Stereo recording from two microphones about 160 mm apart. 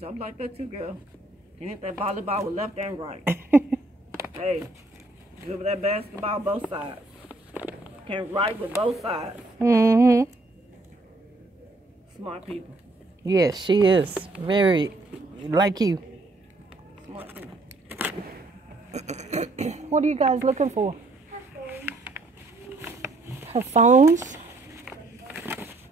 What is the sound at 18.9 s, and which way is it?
Clink, 45° right (ahead or behind).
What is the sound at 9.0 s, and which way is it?
Speech, 40° right (ahead or behind).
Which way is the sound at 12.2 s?
35° right (ahead or behind).